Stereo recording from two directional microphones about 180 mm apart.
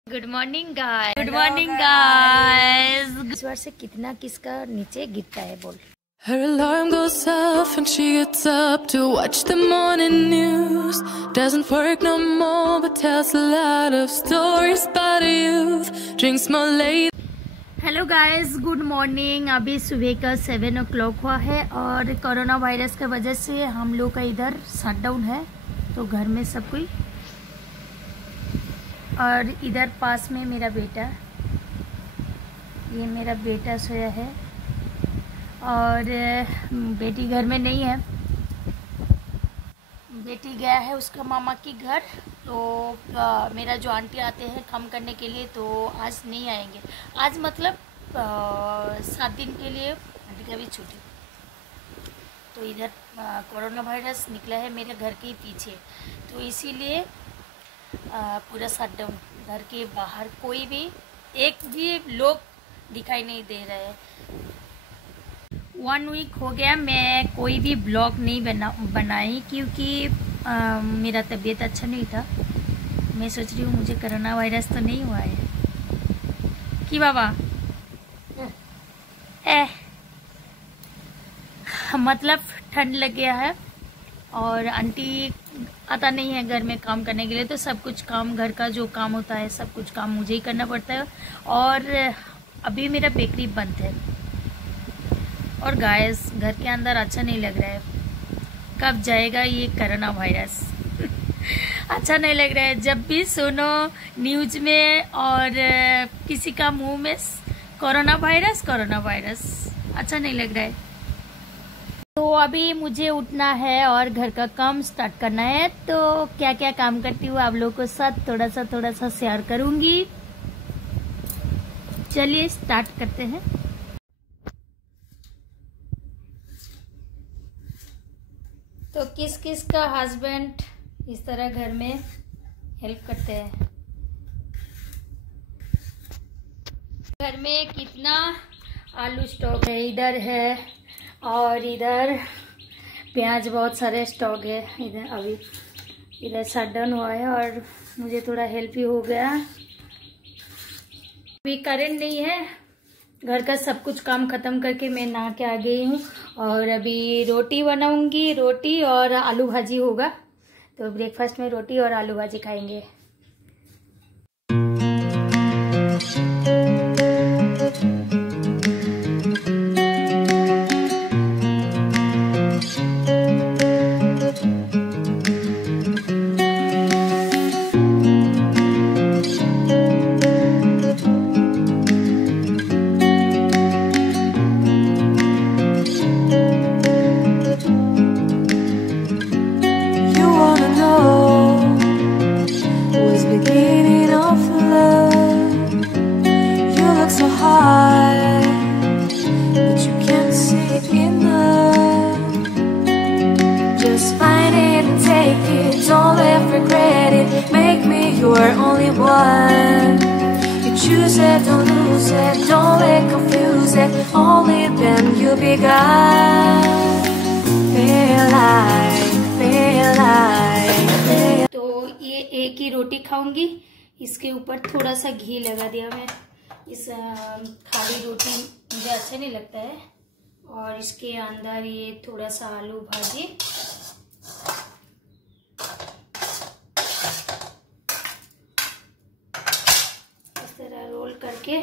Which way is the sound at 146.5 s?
10° right (ahead or behind).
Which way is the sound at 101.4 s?
5° right (ahead or behind).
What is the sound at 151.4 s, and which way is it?
A woman's voice, 5° right (ahead or behind).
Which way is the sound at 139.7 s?
20° right (ahead or behind).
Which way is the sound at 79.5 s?
5° right (ahead or behind).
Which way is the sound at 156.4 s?
20° right (ahead or behind).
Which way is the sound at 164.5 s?
Centre (ahead or behind).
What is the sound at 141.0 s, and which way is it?
A woman's voice, 5° right (ahead or behind).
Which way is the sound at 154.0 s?
10° right (ahead or behind).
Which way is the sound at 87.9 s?
5° right (ahead or behind).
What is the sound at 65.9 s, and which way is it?
Speech, 10° right (ahead or behind).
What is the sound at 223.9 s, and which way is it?
A woman's voice, 50° right (ahead or behind).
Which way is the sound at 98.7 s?
5° right (ahead or behind).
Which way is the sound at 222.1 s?
45° right (ahead or behind).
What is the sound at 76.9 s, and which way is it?
Speech, centre (ahead or behind).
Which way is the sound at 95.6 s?
Centre (ahead or behind).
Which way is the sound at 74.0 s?
Centre (ahead or behind).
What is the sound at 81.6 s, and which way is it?
A woman's voice, centre (ahead or behind).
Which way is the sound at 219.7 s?
Centre (ahead or behind).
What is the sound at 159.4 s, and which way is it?
A woman's voice, 10° right (ahead or behind).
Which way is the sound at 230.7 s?
35° right (ahead or behind).